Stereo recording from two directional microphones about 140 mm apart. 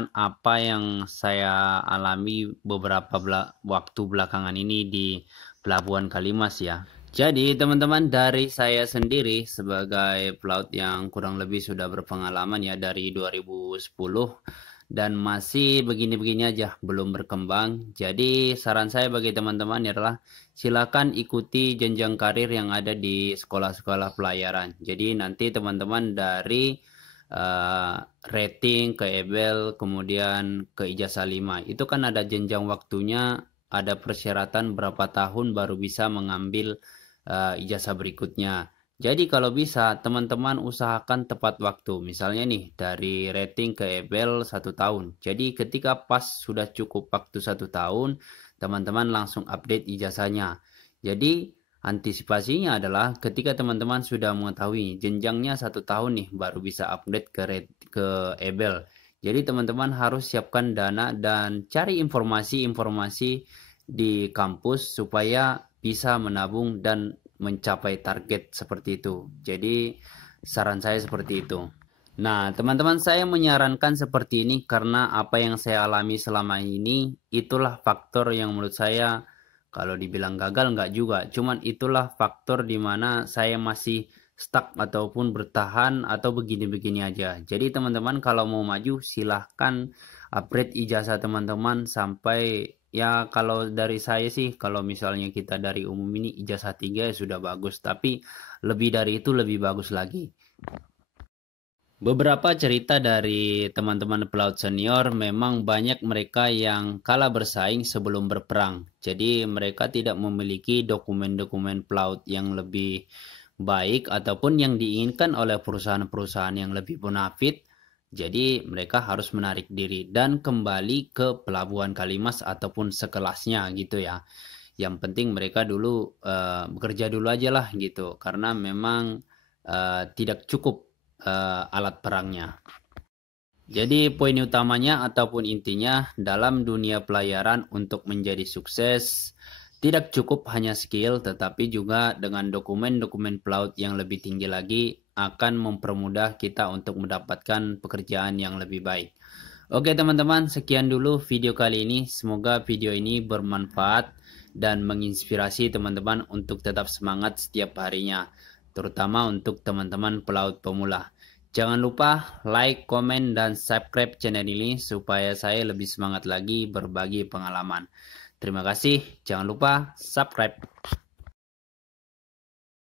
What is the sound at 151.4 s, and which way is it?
Speech, 30° right (ahead or behind).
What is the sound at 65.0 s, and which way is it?
Speech, 30° right (ahead or behind).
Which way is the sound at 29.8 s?
20° right (ahead or behind).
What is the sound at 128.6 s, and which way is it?
A man's voice, 25° right (ahead or behind).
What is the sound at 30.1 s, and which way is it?
Speech, 30° right (ahead or behind).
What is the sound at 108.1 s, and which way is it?
Speech, 35° right (ahead or behind).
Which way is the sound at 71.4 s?
15° right (ahead or behind).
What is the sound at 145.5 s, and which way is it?
Speech, 20° right (ahead or behind).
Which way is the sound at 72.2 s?
35° right (ahead or behind).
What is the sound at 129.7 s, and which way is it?
Speech, 35° right (ahead or behind).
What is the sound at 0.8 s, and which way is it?
Speech, 35° right (ahead or behind).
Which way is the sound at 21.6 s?
25° right (ahead or behind).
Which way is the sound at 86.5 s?
25° right (ahead or behind).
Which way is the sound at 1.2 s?
50° right (ahead or behind).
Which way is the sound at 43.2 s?
30° right (ahead or behind).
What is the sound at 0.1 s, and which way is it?
Speech, 50° right (ahead or behind).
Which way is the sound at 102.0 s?
55° right (ahead or behind).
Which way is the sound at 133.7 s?
40° right (ahead or behind).